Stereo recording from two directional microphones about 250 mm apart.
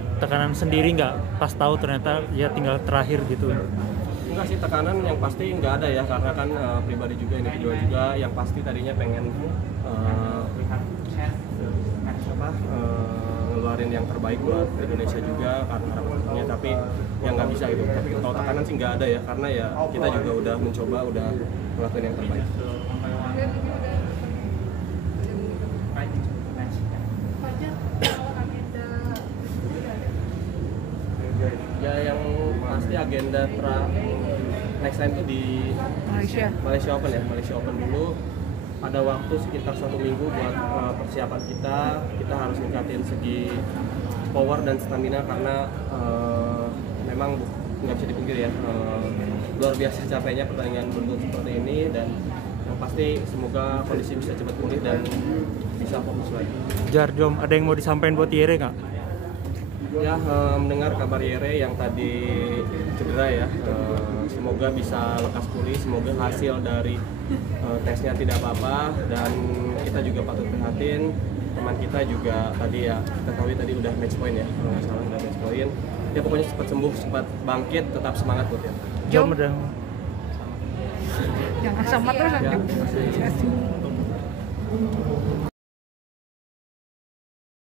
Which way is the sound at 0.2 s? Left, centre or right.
Right.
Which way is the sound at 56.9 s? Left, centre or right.
Right.